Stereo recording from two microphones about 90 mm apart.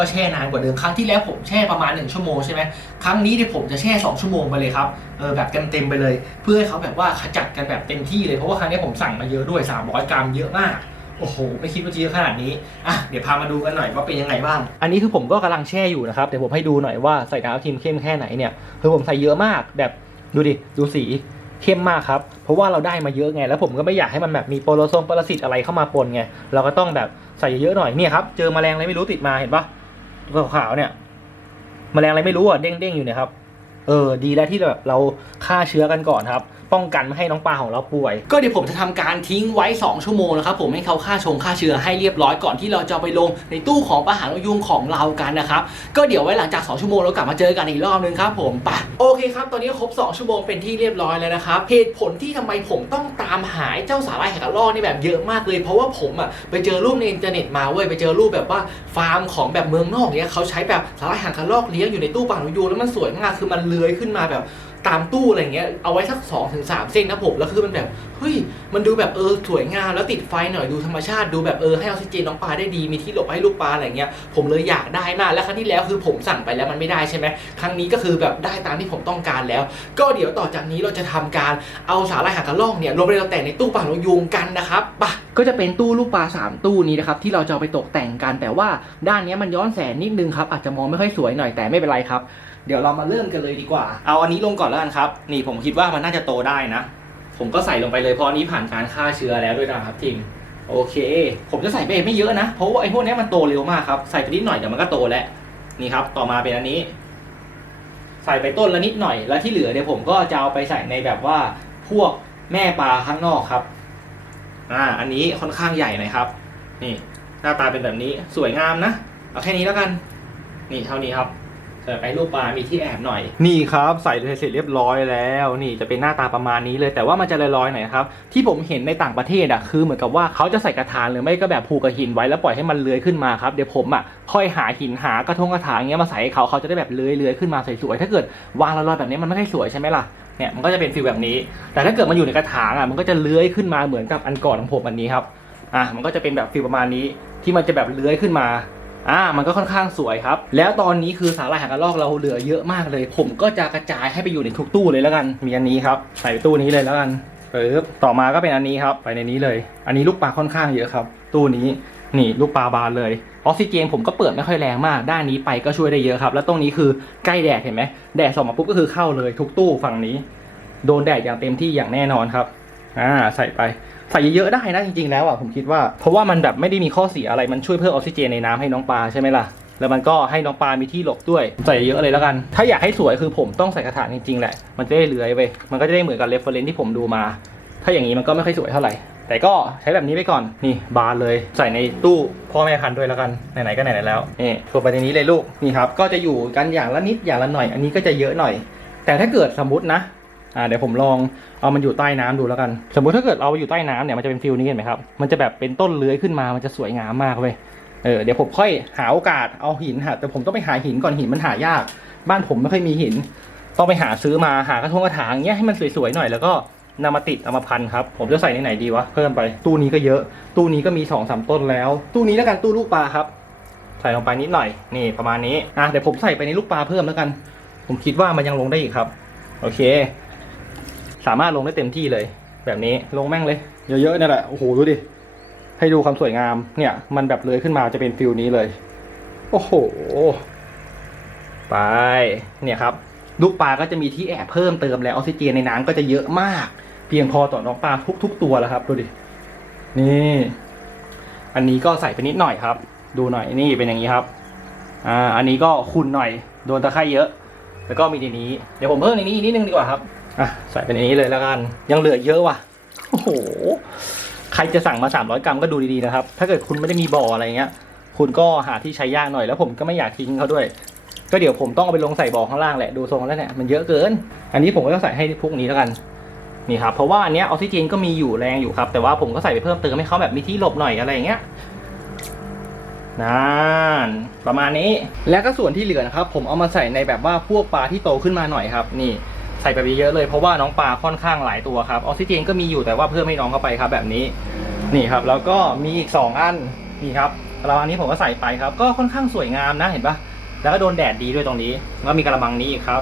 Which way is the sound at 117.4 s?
15° right (ahead or behind).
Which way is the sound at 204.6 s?
15° left (ahead or behind).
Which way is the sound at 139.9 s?
20° right (ahead or behind).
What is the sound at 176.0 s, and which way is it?
Speech, 20° right (ahead or behind).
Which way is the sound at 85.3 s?
15° right (ahead or behind).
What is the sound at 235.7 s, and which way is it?
Speech, 20° right (ahead or behind).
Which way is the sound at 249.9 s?
20° right (ahead or behind).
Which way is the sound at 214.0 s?
15° right (ahead or behind).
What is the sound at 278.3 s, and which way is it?
Speech, 10° right (ahead or behind).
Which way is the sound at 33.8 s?
20° left (ahead or behind).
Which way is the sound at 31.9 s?
20° right (ahead or behind).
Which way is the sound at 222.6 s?
15° left (ahead or behind).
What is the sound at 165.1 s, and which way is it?
Speech, 15° right (ahead or behind).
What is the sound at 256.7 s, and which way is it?
Speech, 20° right (ahead or behind).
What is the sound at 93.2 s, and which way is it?
Speech, 25° right (ahead or behind).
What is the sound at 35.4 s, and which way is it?
Speech, 20° right (ahead or behind).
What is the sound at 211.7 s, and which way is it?
Speech, 20° left (ahead or behind).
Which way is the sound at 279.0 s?
20° right (ahead or behind).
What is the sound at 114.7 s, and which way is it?
Speech, 15° right (ahead or behind).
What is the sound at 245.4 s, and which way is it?
Speech, 15° right (ahead or behind).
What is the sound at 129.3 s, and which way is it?
Speech, 15° right (ahead or behind).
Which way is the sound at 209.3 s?
15° right (ahead or behind).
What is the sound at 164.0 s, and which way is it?
Speech, 15° left (ahead or behind).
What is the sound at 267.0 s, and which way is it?
Speech, 25° right (ahead or behind).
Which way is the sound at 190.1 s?
15° right (ahead or behind).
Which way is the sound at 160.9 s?
20° right (ahead or behind).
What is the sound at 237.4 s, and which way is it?
Speech, 35° right (ahead or behind).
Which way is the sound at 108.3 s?
20° right (ahead or behind).